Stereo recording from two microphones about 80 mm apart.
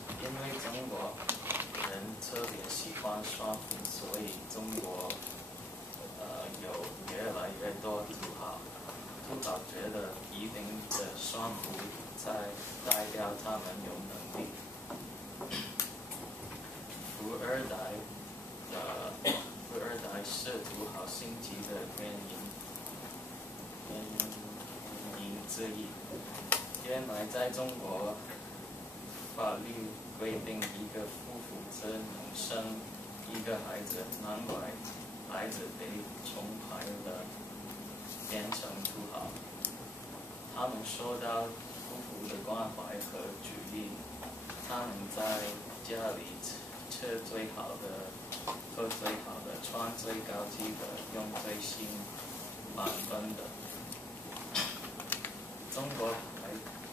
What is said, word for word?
因为中国人特别喜欢 shopping， 所以中国呃有越来越多土豪。土豪觉得一定的商户才代表他们有能力。富二代呃，富二代是土豪心机的原因，原因之一。原来在中国，法律规定一个夫妇只能生一个孩子，难怪孩子被宠坏了，变成土豪。他们受到夫妇的关怀和鼓励，他们在家里吃最好的，喝最好的，穿最高级的，用最新版本的。中国还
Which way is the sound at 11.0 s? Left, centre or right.
Centre.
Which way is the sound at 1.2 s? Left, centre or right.
Right.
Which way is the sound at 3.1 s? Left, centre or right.
Centre.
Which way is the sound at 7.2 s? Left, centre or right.
Centre.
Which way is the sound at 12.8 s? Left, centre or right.
Centre.